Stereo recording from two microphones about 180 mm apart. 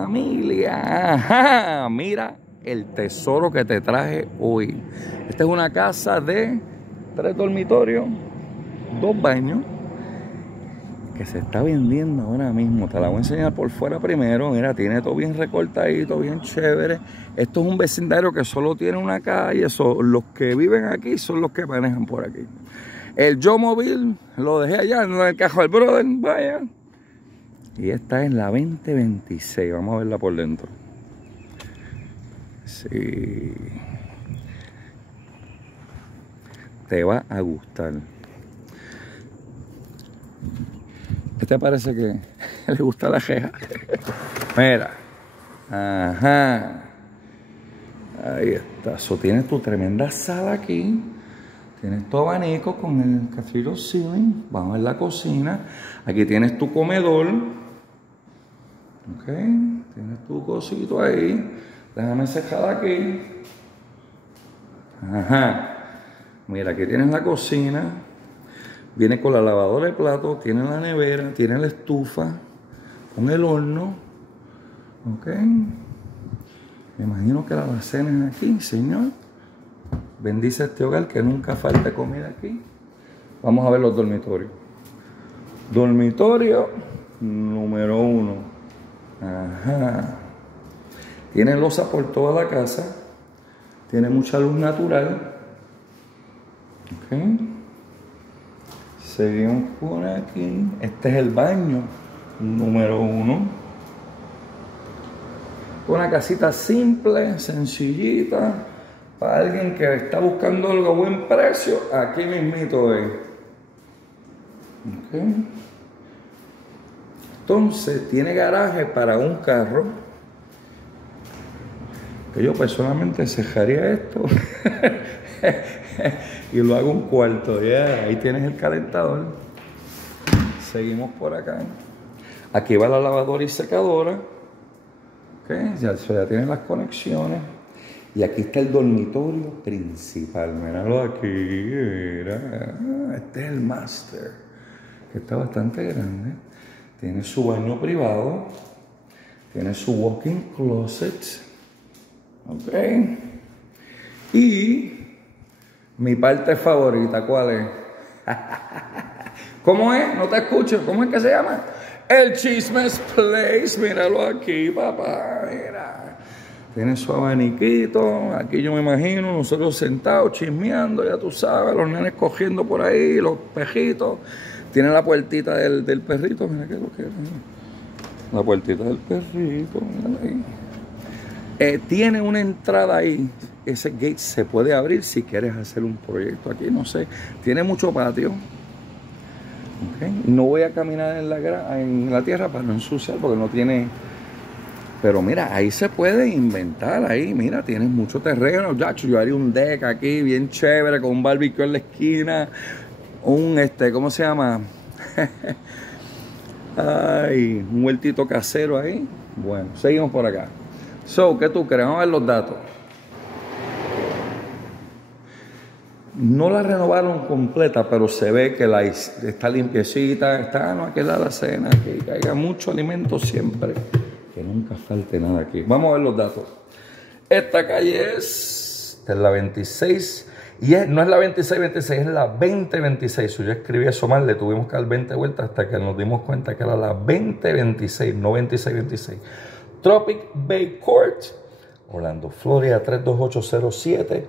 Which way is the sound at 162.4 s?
30° right (ahead or behind).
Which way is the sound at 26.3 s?
10° right (ahead or behind).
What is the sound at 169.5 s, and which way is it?
Speech, 25° left (ahead or behind).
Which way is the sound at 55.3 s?
15° right (ahead or behind).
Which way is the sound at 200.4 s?
15° left (ahead or behind).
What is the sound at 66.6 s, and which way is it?
Speech, 5° left (ahead or behind).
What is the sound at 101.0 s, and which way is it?
Speech, 5° left (ahead or behind).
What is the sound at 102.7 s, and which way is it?
Speech, centre (ahead or behind).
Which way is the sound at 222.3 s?
10° left (ahead or behind).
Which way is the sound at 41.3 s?
35° right (ahead or behind).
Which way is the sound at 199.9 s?
Centre (ahead or behind).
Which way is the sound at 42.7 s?
10° right (ahead or behind).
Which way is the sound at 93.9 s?
15° left (ahead or behind).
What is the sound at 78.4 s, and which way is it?
Speech, 20° left (ahead or behind).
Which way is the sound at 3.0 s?
15° left (ahead or behind).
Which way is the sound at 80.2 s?
15° left (ahead or behind).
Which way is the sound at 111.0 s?
10° left (ahead or behind).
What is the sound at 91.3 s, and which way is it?
A man's voice, 20° left (ahead or behind).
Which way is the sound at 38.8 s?
5° right (ahead or behind).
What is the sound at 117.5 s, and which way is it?
Speech, 20° left (ahead or behind).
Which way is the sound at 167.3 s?
15° left (ahead or behind).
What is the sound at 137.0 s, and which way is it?
A man's voice, 15° left (ahead or behind).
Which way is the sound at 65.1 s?
10° left (ahead or behind).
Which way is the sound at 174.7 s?
20° left (ahead or behind).